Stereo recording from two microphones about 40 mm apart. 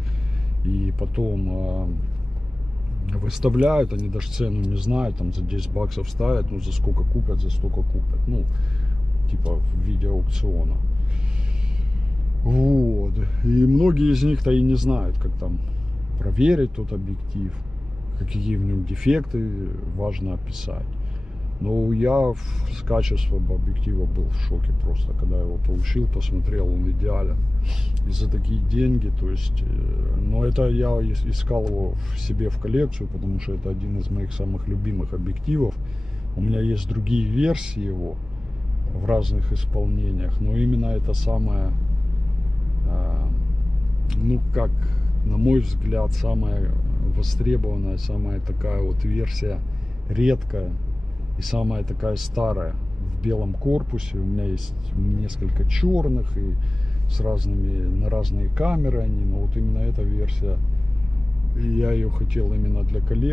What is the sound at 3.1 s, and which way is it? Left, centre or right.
Speech, centre.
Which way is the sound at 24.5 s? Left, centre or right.
Centre.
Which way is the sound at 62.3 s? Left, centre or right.
Centre.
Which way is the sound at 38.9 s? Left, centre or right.
Right.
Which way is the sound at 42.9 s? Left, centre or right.
Right.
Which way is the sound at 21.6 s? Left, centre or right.
Right.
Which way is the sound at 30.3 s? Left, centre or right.
Centre.